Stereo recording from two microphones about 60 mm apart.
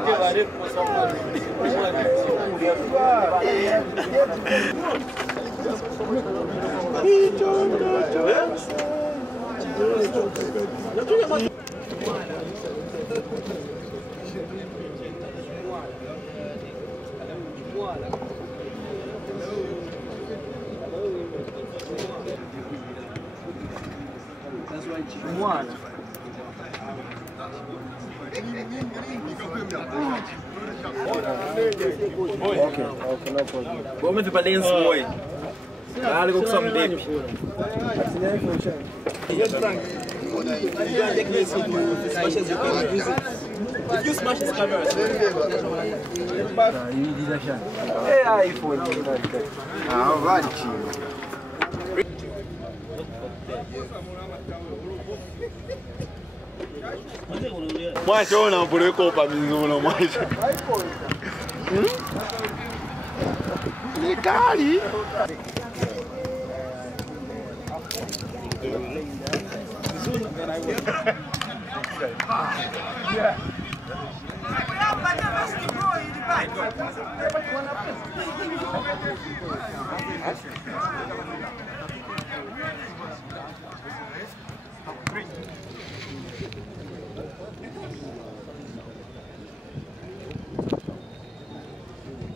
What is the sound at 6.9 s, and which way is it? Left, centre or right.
Speech, centre.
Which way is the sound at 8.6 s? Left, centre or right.
Left.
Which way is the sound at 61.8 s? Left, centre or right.
Right.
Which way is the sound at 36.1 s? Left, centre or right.
Right.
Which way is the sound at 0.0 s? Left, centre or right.
Right.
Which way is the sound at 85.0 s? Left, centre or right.
Centre.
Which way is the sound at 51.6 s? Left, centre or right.
Centre.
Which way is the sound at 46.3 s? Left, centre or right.
Centre.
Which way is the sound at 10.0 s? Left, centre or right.
Left.